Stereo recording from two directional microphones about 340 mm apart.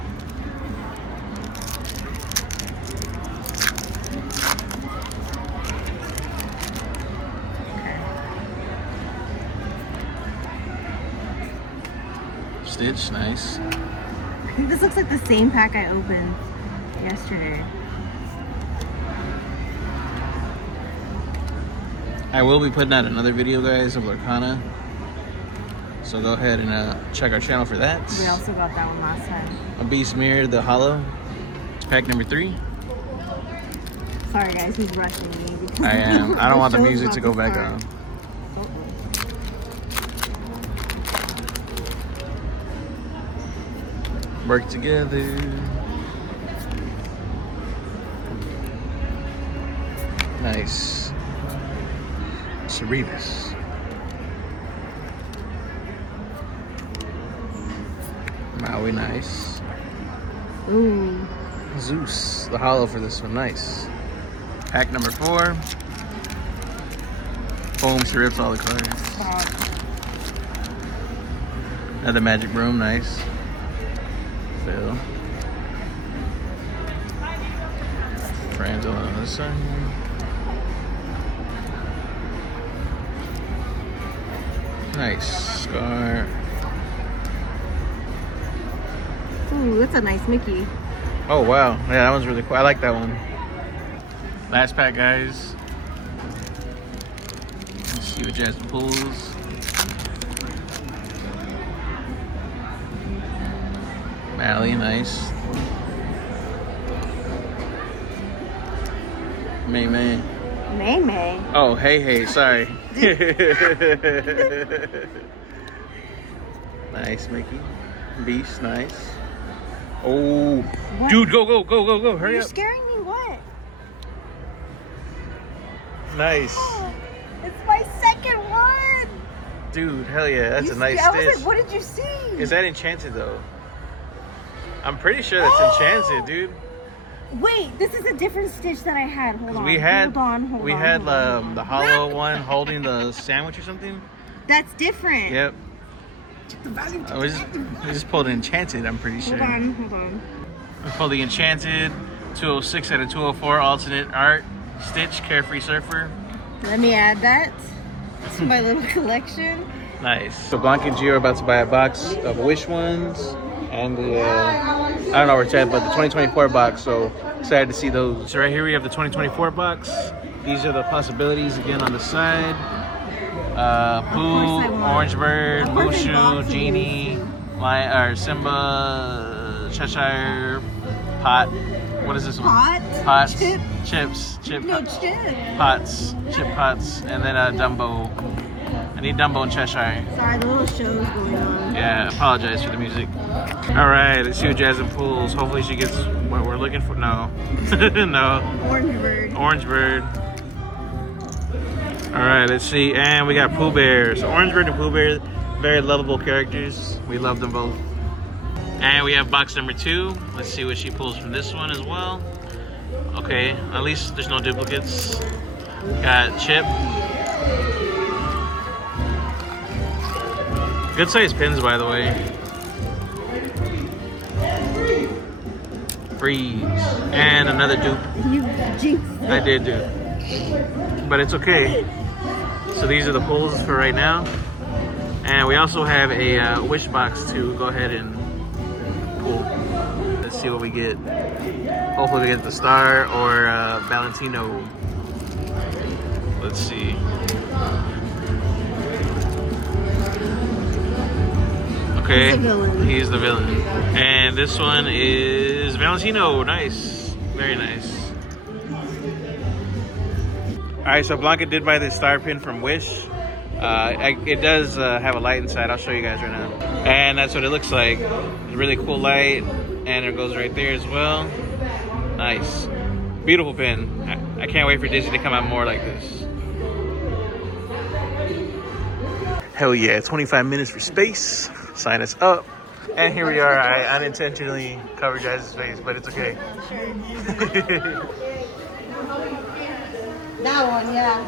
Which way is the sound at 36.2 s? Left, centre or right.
Centre.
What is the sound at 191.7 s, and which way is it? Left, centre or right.
Speech, centre.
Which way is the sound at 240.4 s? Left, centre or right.
Centre.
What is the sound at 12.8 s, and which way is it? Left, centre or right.
Speech, centre.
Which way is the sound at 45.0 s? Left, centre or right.
Centre.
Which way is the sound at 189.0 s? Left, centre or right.
Centre.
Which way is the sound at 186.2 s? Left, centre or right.
Centre.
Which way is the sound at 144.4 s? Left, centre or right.
Left.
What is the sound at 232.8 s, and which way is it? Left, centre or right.
Speech, centre.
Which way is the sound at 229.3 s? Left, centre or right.
Centre.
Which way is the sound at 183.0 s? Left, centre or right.
Centre.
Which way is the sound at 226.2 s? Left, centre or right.
Centre.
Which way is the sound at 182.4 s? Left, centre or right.
Left.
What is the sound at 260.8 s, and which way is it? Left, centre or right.
Speech, centre.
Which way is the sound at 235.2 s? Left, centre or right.
Centre.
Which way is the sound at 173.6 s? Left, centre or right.
Centre.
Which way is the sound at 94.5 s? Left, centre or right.
Centre.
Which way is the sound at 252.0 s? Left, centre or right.
Centre.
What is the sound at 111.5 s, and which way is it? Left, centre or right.
Speech, centre.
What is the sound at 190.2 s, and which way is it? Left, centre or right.
Speech, left.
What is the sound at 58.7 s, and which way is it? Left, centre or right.
A man's voice, centre.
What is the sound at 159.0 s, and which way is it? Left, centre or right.
Speech, left.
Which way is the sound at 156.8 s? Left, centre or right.
Left.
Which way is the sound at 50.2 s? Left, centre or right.
Centre.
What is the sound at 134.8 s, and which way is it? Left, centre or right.
Speech, centre.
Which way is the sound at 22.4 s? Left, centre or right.
Centre.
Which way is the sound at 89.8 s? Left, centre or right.
Left.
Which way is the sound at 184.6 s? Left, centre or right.
Left.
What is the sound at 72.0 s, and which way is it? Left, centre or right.
Speech, centre.